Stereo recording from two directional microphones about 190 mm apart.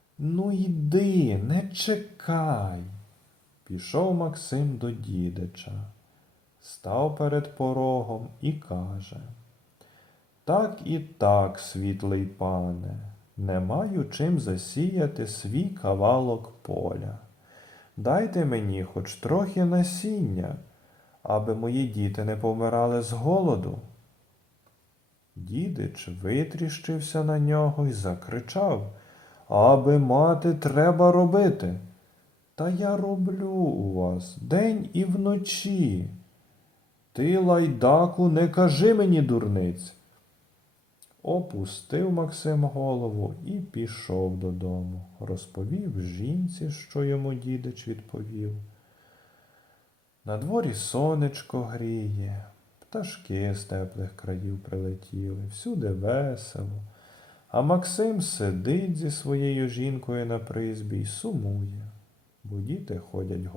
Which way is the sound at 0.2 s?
25° left (ahead or behind).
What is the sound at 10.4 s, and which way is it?
Speech, 25° left (ahead or behind).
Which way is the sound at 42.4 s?
20° left (ahead or behind).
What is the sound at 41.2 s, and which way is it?
Speech, 20° left (ahead or behind).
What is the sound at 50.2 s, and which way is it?
Speech, 25° left (ahead or behind).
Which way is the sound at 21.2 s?
20° left (ahead or behind).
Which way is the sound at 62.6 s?
20° left (ahead or behind).